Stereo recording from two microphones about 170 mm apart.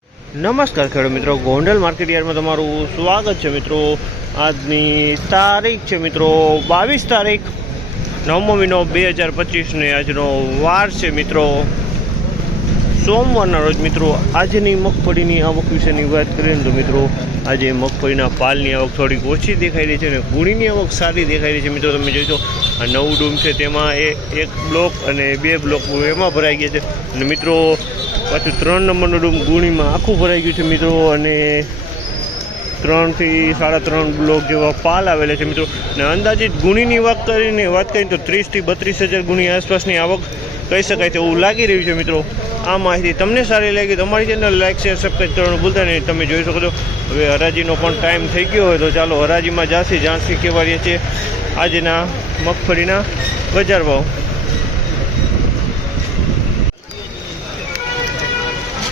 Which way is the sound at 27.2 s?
5° right (ahead or behind).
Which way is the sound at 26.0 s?
10° left (ahead or behind).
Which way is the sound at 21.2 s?
10° left (ahead or behind).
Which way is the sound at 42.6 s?
Centre (ahead or behind).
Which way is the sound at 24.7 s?
15° right (ahead or behind).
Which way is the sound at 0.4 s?
10° right (ahead or behind).